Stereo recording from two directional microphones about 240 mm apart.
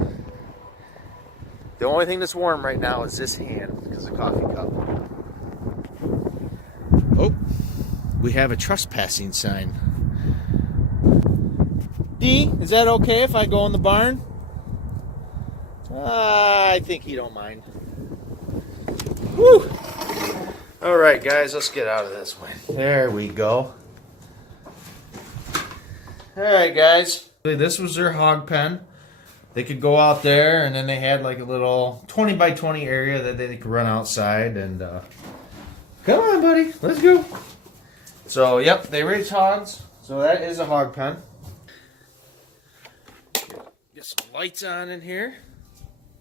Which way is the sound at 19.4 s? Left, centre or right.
Right.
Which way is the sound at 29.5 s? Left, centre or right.
Left.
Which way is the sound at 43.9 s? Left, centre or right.
Left.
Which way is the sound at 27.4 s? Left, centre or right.
Left.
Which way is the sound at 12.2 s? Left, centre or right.
Left.